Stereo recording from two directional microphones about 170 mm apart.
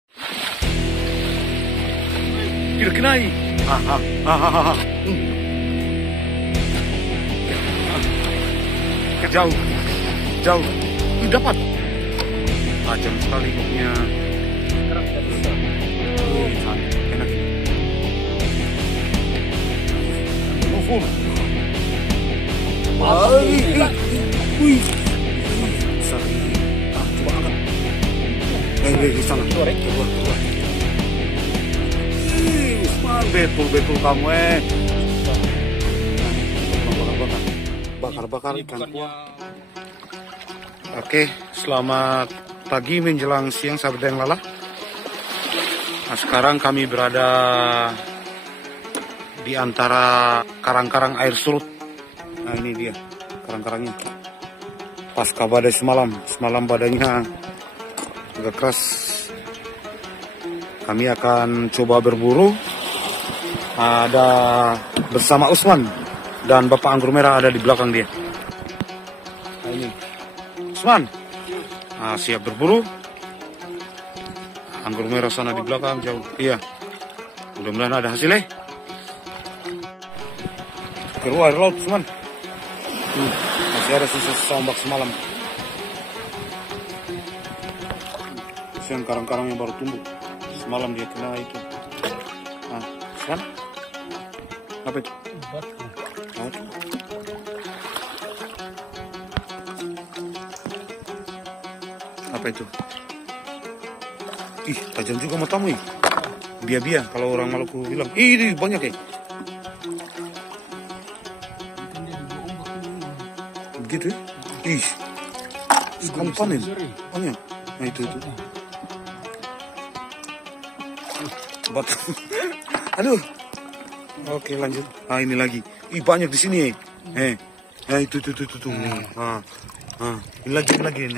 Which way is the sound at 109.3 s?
Centre (ahead or behind).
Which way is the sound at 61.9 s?
Centre (ahead or behind).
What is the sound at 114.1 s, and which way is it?
Music, centre (ahead or behind).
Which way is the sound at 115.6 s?
20° left (ahead or behind).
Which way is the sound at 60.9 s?
20° left (ahead or behind).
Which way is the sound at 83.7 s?
Centre (ahead or behind).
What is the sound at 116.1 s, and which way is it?
Speech, 5° left (ahead or behind).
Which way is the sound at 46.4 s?
10° left (ahead or behind).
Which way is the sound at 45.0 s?
Centre (ahead or behind).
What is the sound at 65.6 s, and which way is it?
A man's voice, 20° left (ahead or behind).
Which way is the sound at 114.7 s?
5° left (ahead or behind).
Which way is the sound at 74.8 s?
Centre (ahead or behind).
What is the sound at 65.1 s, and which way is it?
Speech, 15° left (ahead or behind).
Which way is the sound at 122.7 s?
20° left (ahead or behind).